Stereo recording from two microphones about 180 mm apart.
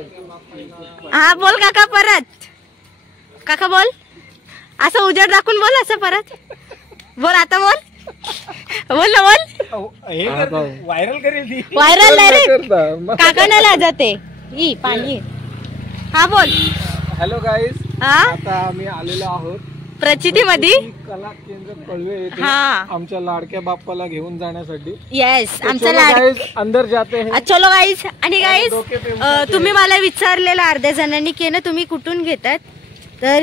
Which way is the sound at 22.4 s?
10° right (ahead or behind).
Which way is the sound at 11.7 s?
25° right (ahead or behind).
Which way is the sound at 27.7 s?
15° right (ahead or behind).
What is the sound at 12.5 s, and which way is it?
A woman's voice, 10° right (ahead or behind).